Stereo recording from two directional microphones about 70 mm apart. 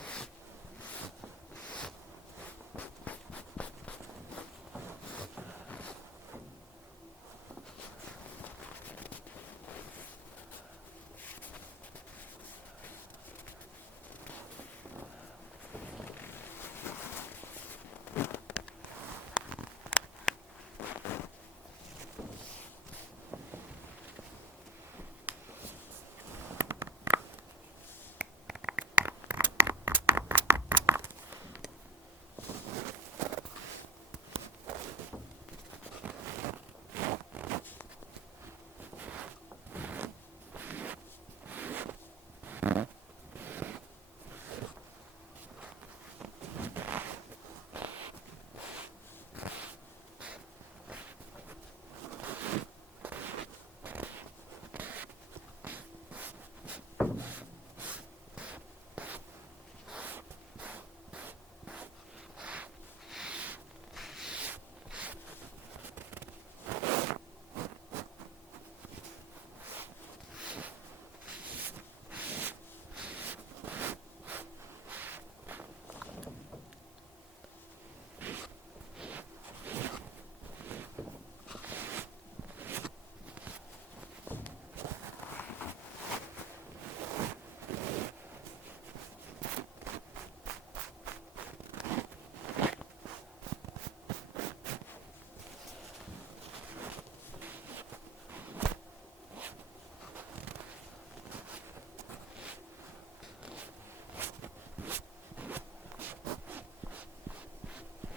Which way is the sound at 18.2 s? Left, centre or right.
Left.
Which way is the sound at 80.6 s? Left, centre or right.
Right.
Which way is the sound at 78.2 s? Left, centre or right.
Right.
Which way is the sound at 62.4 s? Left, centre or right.
Centre.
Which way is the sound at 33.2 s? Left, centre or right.
Right.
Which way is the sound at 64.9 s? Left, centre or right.
Centre.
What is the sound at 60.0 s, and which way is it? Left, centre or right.
Writing, right.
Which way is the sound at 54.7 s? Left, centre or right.
Right.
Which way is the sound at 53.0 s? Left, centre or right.
Right.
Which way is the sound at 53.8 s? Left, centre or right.
Right.